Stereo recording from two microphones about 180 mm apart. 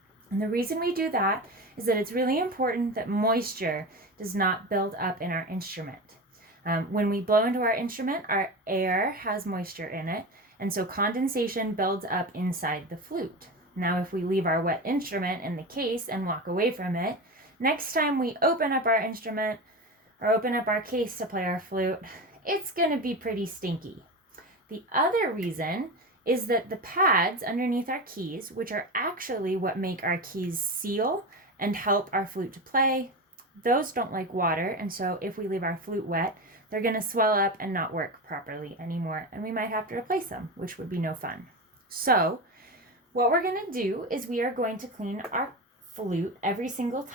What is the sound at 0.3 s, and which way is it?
A woman's voice, 55° right (ahead or behind).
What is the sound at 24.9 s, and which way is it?
Speech, 50° right (ahead or behind).